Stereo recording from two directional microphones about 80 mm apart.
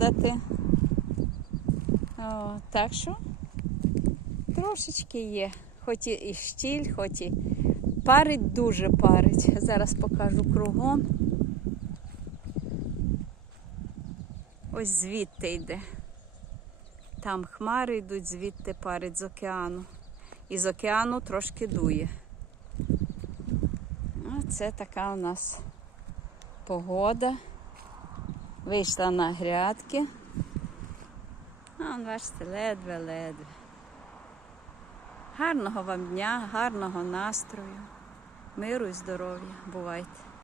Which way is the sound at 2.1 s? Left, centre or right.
Left.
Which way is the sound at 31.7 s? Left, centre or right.
Centre.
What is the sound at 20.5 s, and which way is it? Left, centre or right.
Speech, right.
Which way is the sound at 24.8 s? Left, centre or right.
Left.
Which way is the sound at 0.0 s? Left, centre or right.
Left.